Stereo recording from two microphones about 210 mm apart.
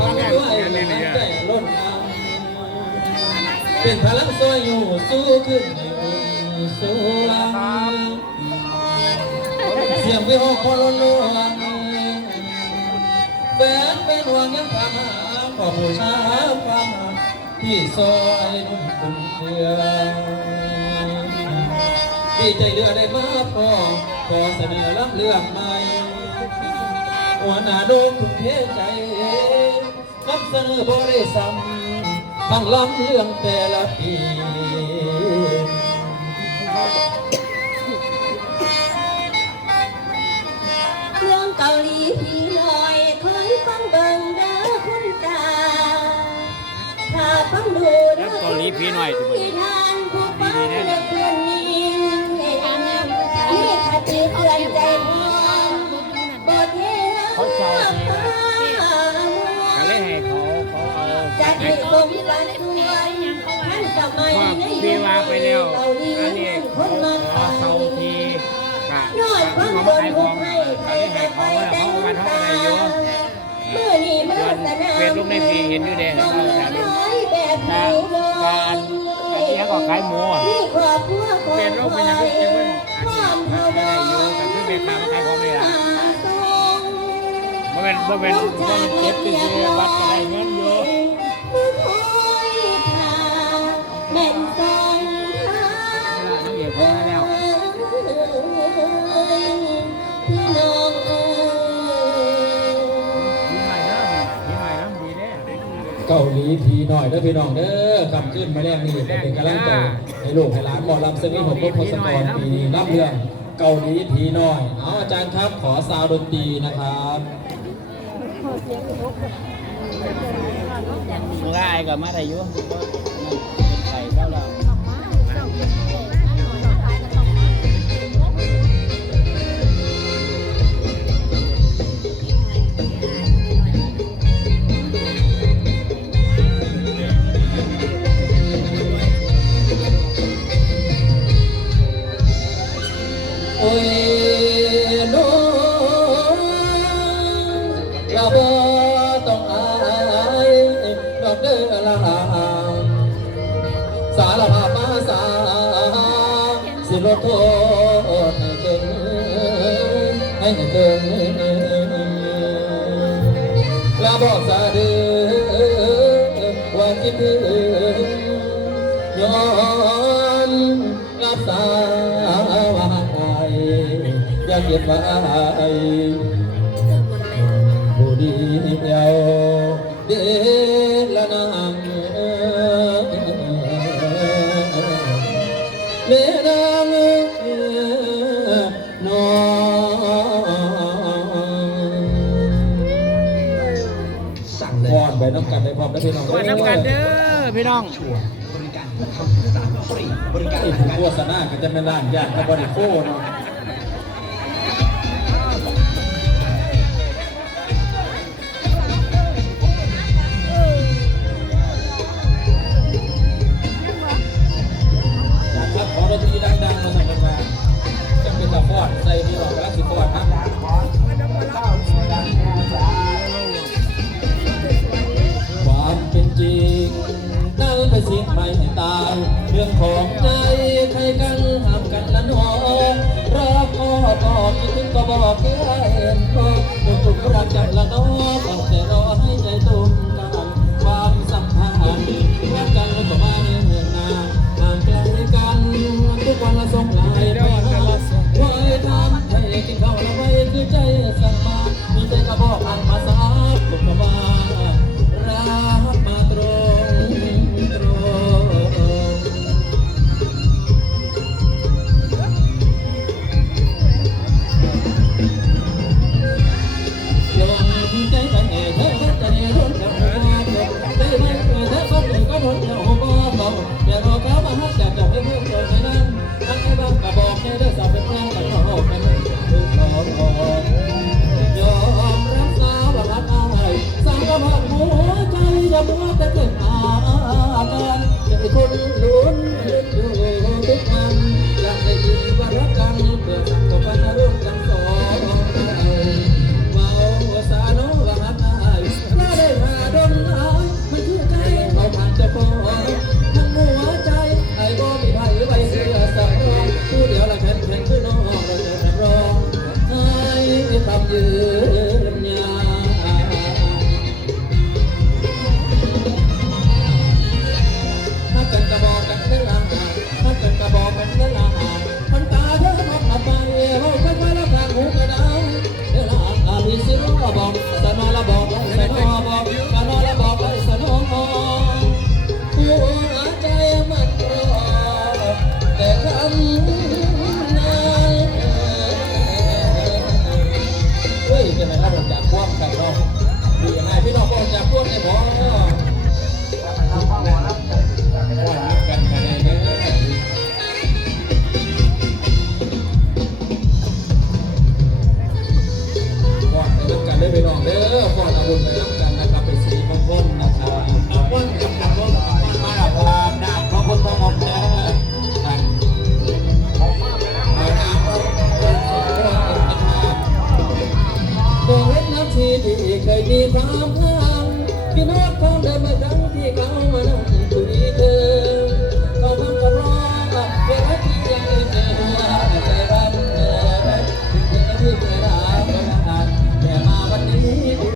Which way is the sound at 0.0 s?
55° left (ahead or behind).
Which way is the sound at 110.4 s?
50° left (ahead or behind).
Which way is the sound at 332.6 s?
55° left (ahead or behind).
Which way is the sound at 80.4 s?
45° left (ahead or behind).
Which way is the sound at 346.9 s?
50° left (ahead or behind).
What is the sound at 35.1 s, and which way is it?
Music, 50° left (ahead or behind).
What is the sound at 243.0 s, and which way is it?
Music, 30° left (ahead or behind).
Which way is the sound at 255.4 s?
45° left (ahead or behind).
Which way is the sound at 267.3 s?
35° left (ahead or behind).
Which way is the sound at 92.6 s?
50° left (ahead or behind).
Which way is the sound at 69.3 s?
55° left (ahead or behind).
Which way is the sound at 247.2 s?
40° left (ahead or behind).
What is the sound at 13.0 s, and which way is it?
Music, 45° left (ahead or behind).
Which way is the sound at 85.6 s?
50° left (ahead or behind).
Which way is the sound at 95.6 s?
50° left (ahead or behind).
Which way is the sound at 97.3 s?
55° left (ahead or behind).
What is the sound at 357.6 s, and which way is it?
Music, 50° left (ahead or behind).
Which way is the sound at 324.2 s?
50° left (ahead or behind).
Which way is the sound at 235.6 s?
50° left (ahead or behind).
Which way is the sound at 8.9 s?
55° left (ahead or behind).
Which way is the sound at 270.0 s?
45° left (ahead or behind).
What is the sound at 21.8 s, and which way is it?
Music, 55° left (ahead or behind).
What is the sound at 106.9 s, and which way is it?
A man's voice, 50° left (ahead or behind).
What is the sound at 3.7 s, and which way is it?
Speech, 55° left (ahead or behind).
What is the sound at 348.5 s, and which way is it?
Music, 40° left (ahead or behind).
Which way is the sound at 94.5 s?
35° left (ahead or behind).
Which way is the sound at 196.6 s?
55° right (ahead or behind).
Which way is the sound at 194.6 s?
55° left (ahead or behind).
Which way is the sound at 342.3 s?
55° left (ahead or behind).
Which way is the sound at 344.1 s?
55° left (ahead or behind).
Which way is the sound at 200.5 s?
50° left (ahead or behind).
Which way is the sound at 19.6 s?
55° left (ahead or behind).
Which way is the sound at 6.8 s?
50° left (ahead or behind).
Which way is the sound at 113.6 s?
55° left (ahead or behind).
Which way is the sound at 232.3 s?
50° left (ahead or behind).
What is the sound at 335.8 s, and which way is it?
Music, 55° left (ahead or behind).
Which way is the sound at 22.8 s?
55° left (ahead or behind).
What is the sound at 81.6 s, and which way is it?
Music, 60° right (ahead or behind).